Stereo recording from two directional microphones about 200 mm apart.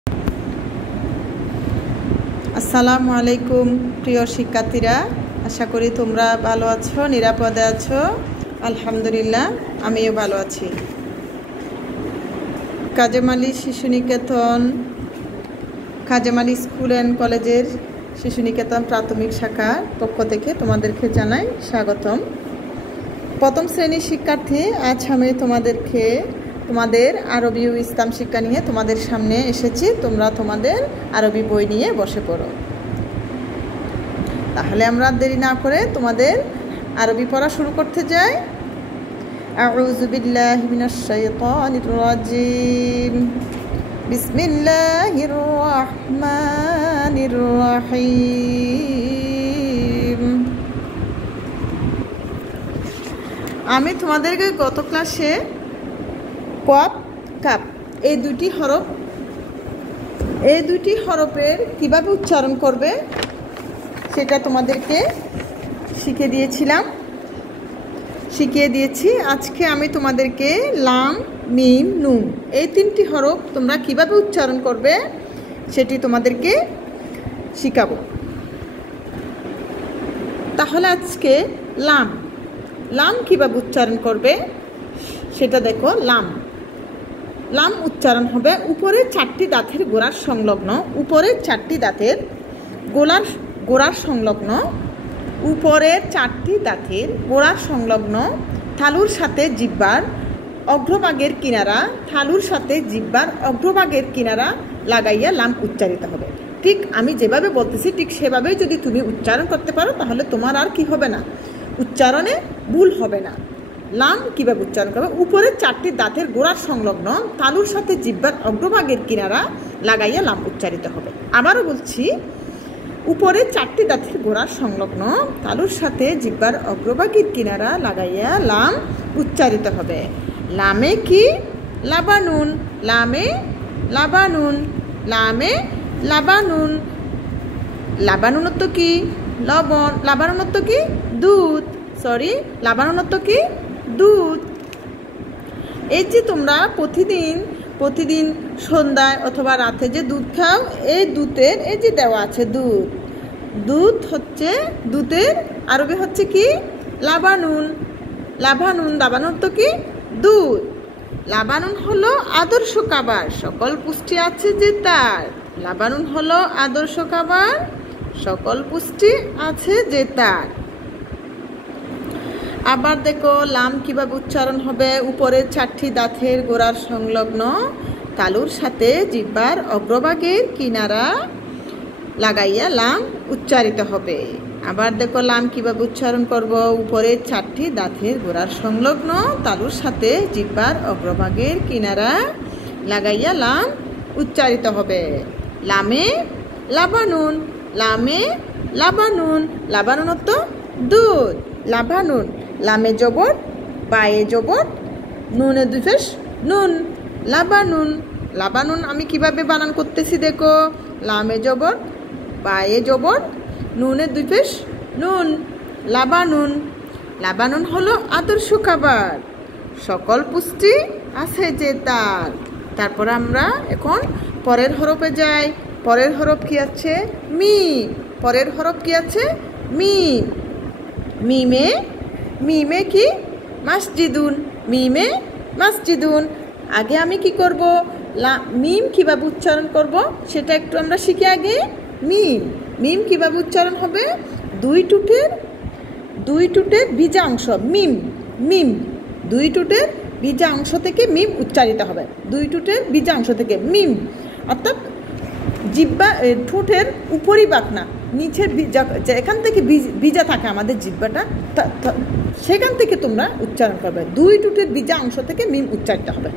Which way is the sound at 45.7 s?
Centre (ahead or behind).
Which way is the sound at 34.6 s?
Centre (ahead or behind).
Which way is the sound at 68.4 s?
Centre (ahead or behind).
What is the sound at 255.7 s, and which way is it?
A woman's voice, 5° right (ahead or behind).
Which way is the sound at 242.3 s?
45° right (ahead or behind).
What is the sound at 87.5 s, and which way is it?
A woman's voice, 10° right (ahead or behind).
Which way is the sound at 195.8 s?
5° left (ahead or behind).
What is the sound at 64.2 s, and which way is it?
A woman's voice, 10° left (ahead or behind).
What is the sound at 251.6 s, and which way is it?
A woman's voice, 10° right (ahead or behind).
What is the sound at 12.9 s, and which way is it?
A woman's voice, centre (ahead or behind).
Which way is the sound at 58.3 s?
Centre (ahead or behind).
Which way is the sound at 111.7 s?
5° right (ahead or behind).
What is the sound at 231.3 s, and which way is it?
A woman's voice, 5° left (ahead or behind).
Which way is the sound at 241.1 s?
Centre (ahead or behind).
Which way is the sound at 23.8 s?
Centre (ahead or behind).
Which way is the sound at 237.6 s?
Centre (ahead or behind).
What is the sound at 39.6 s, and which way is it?
A woman's voice, 5° right (ahead or behind).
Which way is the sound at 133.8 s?
5° right (ahead or behind).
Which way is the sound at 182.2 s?
5° left (ahead or behind).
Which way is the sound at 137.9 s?
Centre (ahead or behind).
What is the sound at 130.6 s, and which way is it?
Speech, 5° right (ahead or behind).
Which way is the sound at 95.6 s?
5° right (ahead or behind).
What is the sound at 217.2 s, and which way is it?
Speech, centre (ahead or behind).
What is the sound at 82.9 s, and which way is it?
A woman's voice, 10° right (ahead or behind).